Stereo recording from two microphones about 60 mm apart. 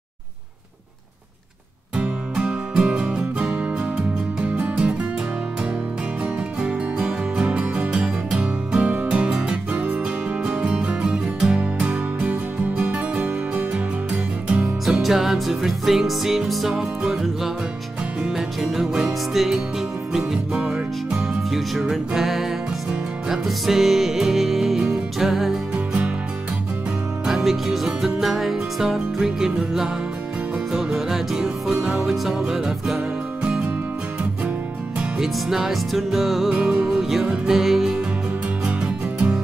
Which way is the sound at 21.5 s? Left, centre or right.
Centre.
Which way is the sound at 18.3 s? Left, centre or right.
Centre.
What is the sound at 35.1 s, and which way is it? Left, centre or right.
Music, centre.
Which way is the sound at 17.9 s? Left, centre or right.
Centre.